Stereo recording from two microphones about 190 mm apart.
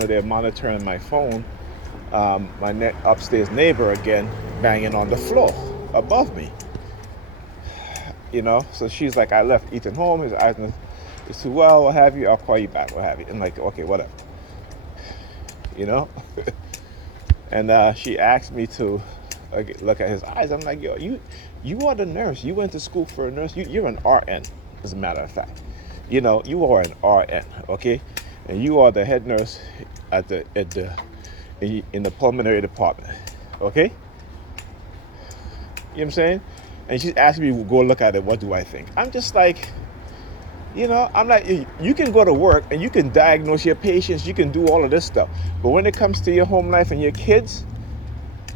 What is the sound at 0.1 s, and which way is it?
Speech, 45° right (ahead or behind).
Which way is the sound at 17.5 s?
45° right (ahead or behind).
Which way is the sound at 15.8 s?
50° right (ahead or behind).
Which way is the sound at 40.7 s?
50° right (ahead or behind).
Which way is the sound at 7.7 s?
50° right (ahead or behind).